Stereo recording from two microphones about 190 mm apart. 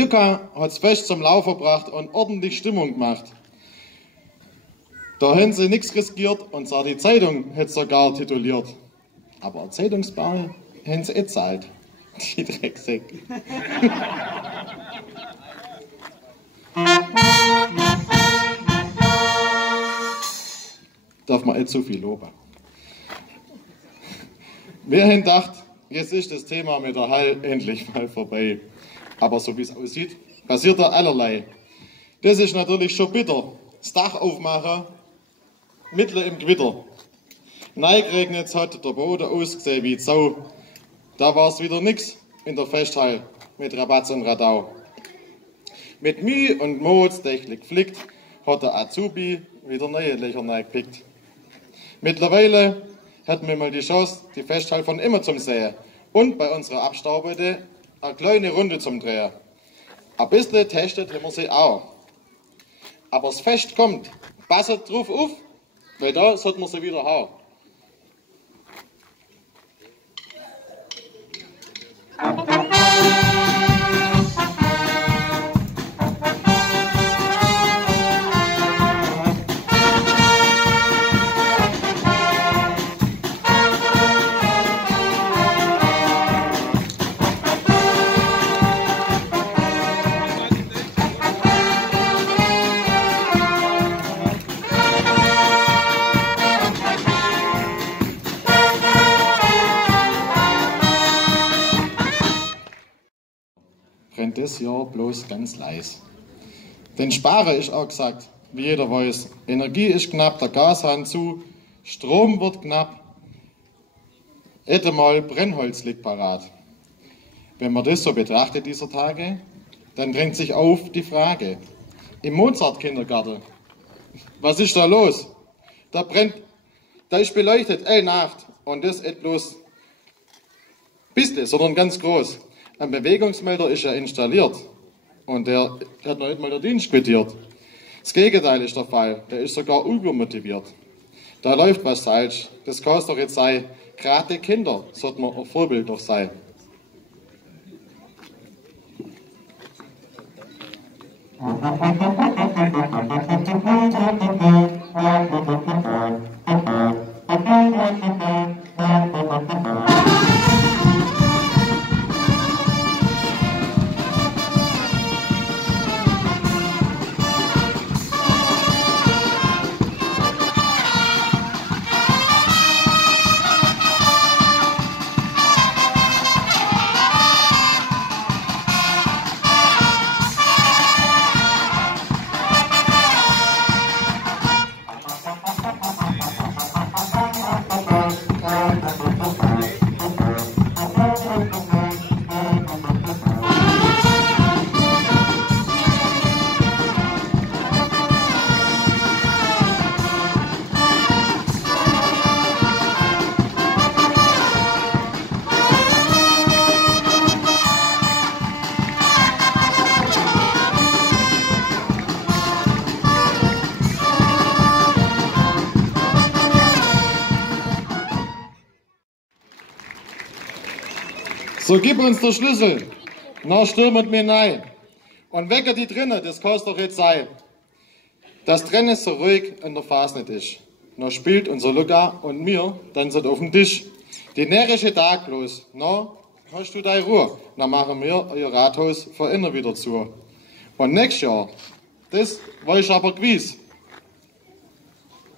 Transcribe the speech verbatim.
Luca hat das Fest zum Laufen gebracht und ordentlich Stimmung gemacht. Da haben sie nichts riskiert und zwar die Zeitung hat sogar tituliert. Aber Zeitungsbau haben sie eh zahlt. Die Drecksäck. Darf man nicht zu viel loben. Wir haben gedacht, jetzt ist das Thema mit der Hall endlich mal vorbei. Aber so wie es aussieht, passiert da allerlei. Das ist natürlich schon bitter. Das Dach aufmachen, mitten im Gewitter. Neigeregnet hat der Boden ausgesehen wie Sau. Da war es wieder nix in der Festhall mit Rabatz und Radau. Mit Mühe und Mut, täglich flickt, hat der Azubi wieder neue Löcher reingepickt. Mittlerweile hätten wir mal die Chance, die Festhall von immer zum Sehen und bei unserer Abstaubende eine kleine Runde zum Drehen. Ein bisschen testet haben wir sie auch. Aber das Fest kommt, passet drauf auf, weil da sollten wir sie wieder haben. Das Jahr bloß ganz leis. Denn Sparen ist auch gesagt, wie jeder weiß. Energie ist knapp, der Gashahn zu, Strom wird knapp. Etwa Brennholz liegt parat. Wenn man das so betrachtet dieser Tage, dann drängt sich auf die Frage. Im Mozart-Kindergarten, was ist da los? Da brennt, da ist beleuchtet, ey Nacht. Und das nicht bloß bisschen, sondern ganz groß. Ein Bewegungsmelder ist ja installiert und der hat noch nicht mal den Dienst quittiert. Das Gegenteil ist der Fall, der ist sogar übermotiviert. Da läuft was falsch, das kann es doch jetzt sein. Gerade Kinder sollten wir ein Vorbild doch sein. So gib uns den Schlüssel, na stürmt mir nein. Und wecke die drinnen, das kann's doch jetzt sein. Dass drinnen so ruhig in der Phase nicht ist. Na spielt unser Luca und mir dann sind auf dem Tisch. Die närrische Tag bloß, na hast du deine Ruhe. Na machen wir euer Rathaus für immer wieder zu. Und nächstes Jahr, das weiß ich aber gewiss.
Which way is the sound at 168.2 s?
20° left (ahead or behind).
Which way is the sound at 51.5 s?
60° left (ahead or behind).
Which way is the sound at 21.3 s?
55° left (ahead or behind).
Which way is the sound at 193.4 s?
20° left (ahead or behind).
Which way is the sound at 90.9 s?
15° left (ahead or behind).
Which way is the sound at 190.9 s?
10° left (ahead or behind).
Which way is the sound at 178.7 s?
20° left (ahead or behind).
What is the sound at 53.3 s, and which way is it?
A man's voice, 60° left (ahead or behind).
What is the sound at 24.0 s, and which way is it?
A man's voice, 55° left (ahead or behind).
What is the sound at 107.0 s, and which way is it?
A man's voice, 50° left (ahead or behind).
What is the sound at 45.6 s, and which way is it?
A man's voice, 55° left (ahead or behind).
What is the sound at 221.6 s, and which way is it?
Speech, 45° left (ahead or behind).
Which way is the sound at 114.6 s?
55° left (ahead or behind).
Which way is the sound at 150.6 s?
10° right (ahead or behind).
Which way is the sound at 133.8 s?
60° left (ahead or behind).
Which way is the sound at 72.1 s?
Centre (ahead or behind).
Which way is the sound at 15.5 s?
15° left (ahead or behind).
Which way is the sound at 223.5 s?
60° left (ahead or behind).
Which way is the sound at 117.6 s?
55° left (ahead or behind).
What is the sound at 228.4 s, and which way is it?
Speech, 60° left (ahead or behind).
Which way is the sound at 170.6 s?
25° left (ahead or behind).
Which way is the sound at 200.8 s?
20° left (ahead or behind).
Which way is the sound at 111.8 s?
55° left (ahead or behind).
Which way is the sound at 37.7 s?
40° left (ahead or behind).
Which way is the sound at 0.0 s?
55° left (ahead or behind).